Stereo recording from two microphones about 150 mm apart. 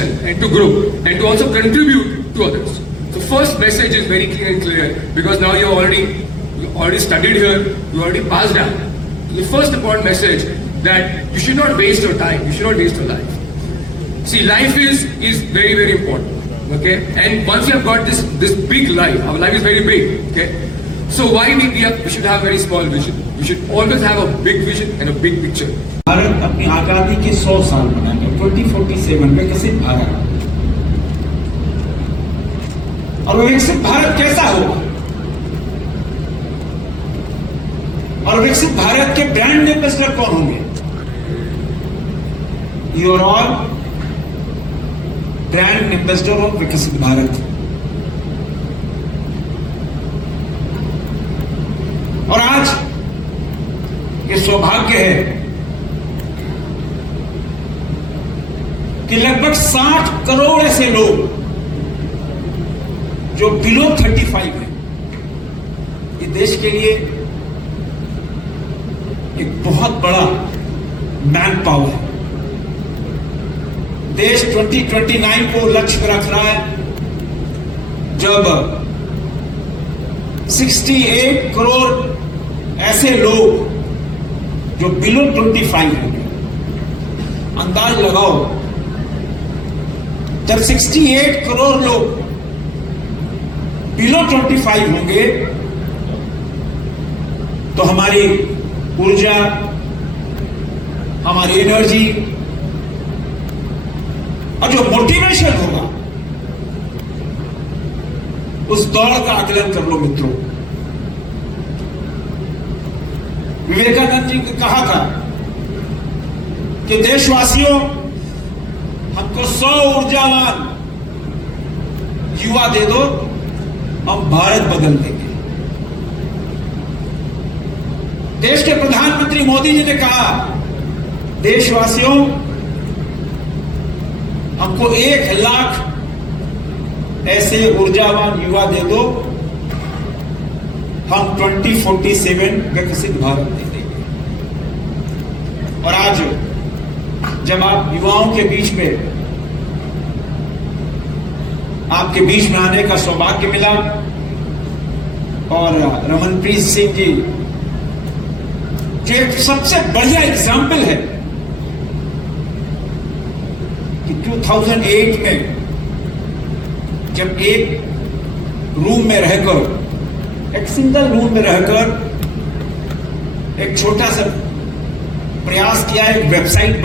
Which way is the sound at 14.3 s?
25° left (ahead or behind).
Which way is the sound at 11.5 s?
25° left (ahead or behind).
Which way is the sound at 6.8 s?
25° left (ahead or behind).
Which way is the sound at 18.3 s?
25° left (ahead or behind).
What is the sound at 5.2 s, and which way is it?
A man's voice, 30° left (ahead or behind).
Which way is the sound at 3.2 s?
25° left (ahead or behind).